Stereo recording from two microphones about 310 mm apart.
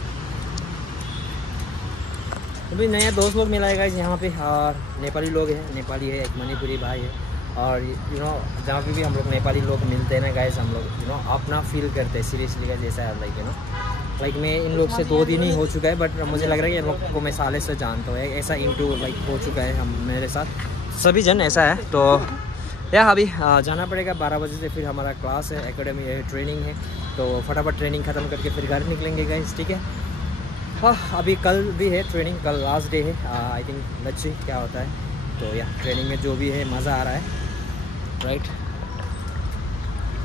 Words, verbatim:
अभी नया दोस्त लोग मिला है यहाँ पे, और नेपाली लोग हैं, नेपाली है, एक मणिपुरी भाई है, और यू नो जहाँ पे भी हम लोग नेपाली लोग मिलते हैं ना गाइस, हम लोग यू नो अपना फील करते हैं सीरियसली गाइस, जैसा है लाइक यू नो लाइक मैं इन लोग से दो दिन ही हो चुका है, बट मुझे लग रहा है कि इन लोग को मैं साले से जानता हूँ, ऐसा इंटू लाइक हो चुका है हम मेरे साथ सभी जन ऐसा है। तो या अभी जाना पड़ेगा बारह बजे से, फिर हमारा क्लास है, एकेडमी है, ट्रेनिंग है, तो फटाफट ट्रेनिंग ख़त्म करके फिर घर निकलेंगे गाइस, ठीक है। हाँ अभी कल भी है ट्रेनिंग, कल लास्ट डे है आई थिंक, लेट्स सी क्या होता है। तो या ट्रेनिंग में जो भी है मज़ा आ रहा है, राइट।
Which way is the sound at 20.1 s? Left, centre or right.
Centre.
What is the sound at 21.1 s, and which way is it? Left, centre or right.
Speech, left.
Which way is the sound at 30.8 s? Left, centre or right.
Centre.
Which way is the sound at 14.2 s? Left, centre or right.
Centre.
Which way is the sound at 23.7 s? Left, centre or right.
Centre.